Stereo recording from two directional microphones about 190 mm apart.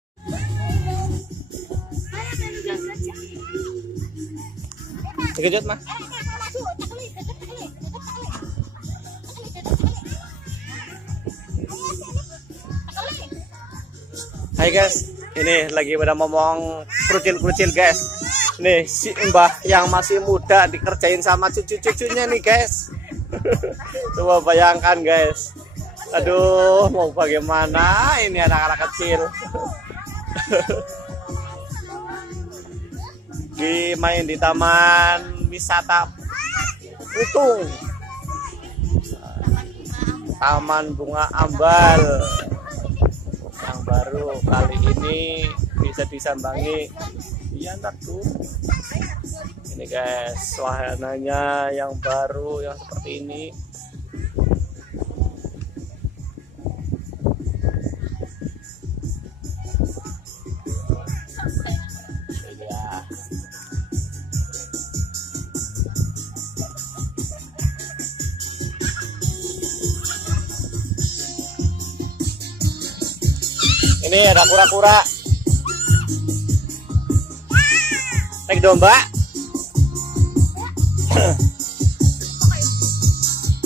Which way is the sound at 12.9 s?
10° right (ahead or behind).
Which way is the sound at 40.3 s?
15° right (ahead or behind).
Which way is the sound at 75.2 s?
50° right (ahead or behind).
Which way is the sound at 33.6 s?
10° right (ahead or behind).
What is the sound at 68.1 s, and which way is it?
Music, 35° right (ahead or behind).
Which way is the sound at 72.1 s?
60° right (ahead or behind).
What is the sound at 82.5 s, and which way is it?
Music, 50° right (ahead or behind).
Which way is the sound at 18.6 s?
5° right (ahead or behind).